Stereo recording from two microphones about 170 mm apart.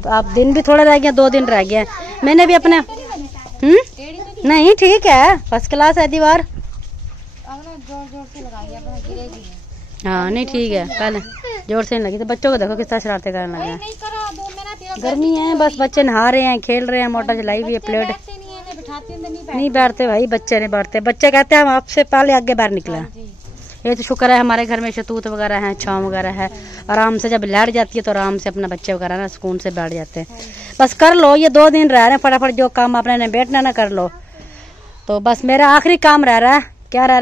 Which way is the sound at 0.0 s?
20° left (ahead or behind).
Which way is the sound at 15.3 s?
25° left (ahead or behind).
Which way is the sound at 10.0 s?
5° right (ahead or behind).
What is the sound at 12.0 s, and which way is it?
Speech, 20° left (ahead or behind).